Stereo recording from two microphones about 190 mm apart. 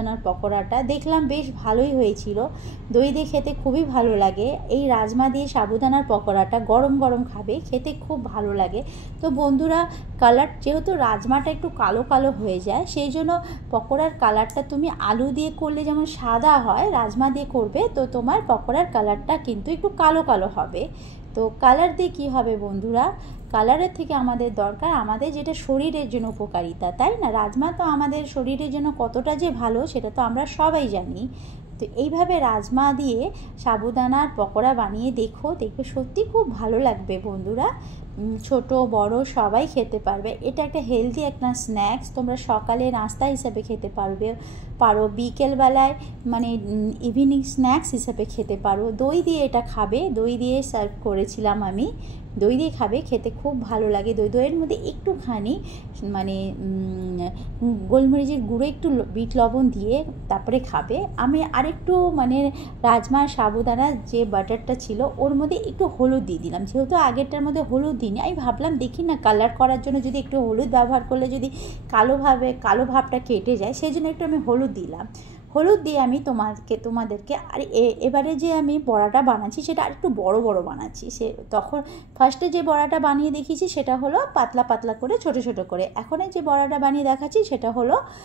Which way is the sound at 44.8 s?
35° right (ahead or behind).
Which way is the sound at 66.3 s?
30° right (ahead or behind).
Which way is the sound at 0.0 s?
35° right (ahead or behind).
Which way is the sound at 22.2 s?
35° right (ahead or behind).